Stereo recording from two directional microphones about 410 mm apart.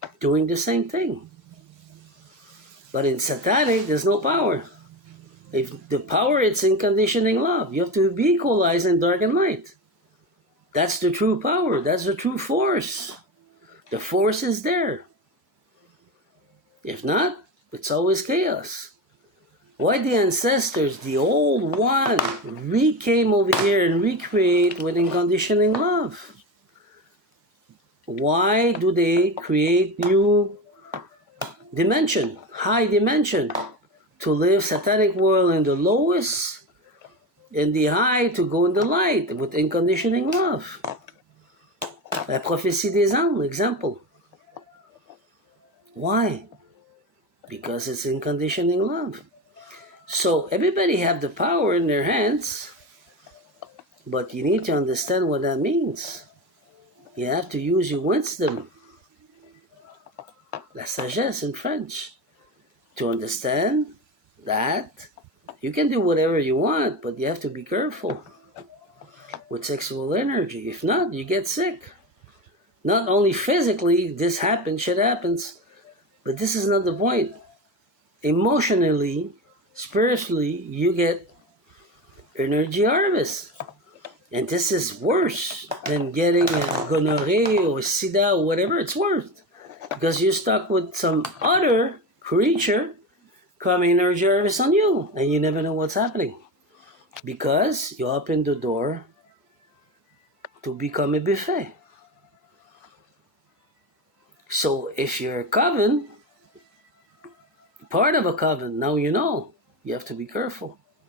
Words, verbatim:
doing the same thing. But in satanic, there's no power. If the power, it's in conditioning love. You have to be equalized in dark and light. That's the true power. That's the true force. The force is there. If not, it's always chaos. Why the ancestors, the old one, we came over here and recreate with unconditioning love? Why do they create new dimension, high dimension, to live satanic world in the lowest, in the high to go in the light with unconditioning love? La prophétie des anges, example. Why? Because it's unconditioning love. So everybody have the power in their hands, but you need to understand what that means. You have to use your wisdom, la sagesse in French, to understand that you can do whatever you want, but you have to be careful with sexual energy. If not, you get sick. Not only physically, this happens, shit happens, but this is not the point. Emotionally, spiritually, you get energy harvest. And this is worse than getting a gonorrhea or sida or whatever. It's worse. Because you're stuck with some other creature coming energy harvest on you. And you never know what's happening. Because you open the door to become a buffet. So if you're a coven, part of a coven, now you know. You have to be careful.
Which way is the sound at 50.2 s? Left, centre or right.
Centre.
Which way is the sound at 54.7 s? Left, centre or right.
Centre.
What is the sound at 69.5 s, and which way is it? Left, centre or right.
Speech, centre.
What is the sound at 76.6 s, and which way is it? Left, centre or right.
Speech, right.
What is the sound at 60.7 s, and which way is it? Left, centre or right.
Speech, centre.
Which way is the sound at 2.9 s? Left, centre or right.
Centre.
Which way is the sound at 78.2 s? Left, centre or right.
Centre.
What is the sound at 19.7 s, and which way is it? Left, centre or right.
Speech, centre.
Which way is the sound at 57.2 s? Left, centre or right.
Centre.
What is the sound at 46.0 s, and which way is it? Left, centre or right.
Speech, centre.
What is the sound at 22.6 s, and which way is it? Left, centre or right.
Speech, right.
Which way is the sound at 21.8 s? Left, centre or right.
Right.